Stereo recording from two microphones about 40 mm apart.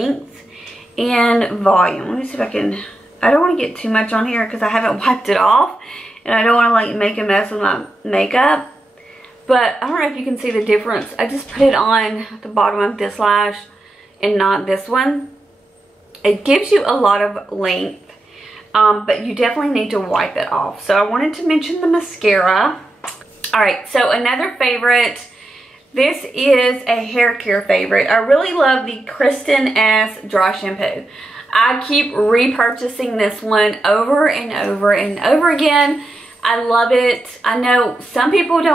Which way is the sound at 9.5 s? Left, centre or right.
Centre.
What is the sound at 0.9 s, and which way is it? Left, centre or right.
Speech, centre.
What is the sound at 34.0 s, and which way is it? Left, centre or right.
Speech, centre.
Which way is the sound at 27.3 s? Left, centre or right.
Centre.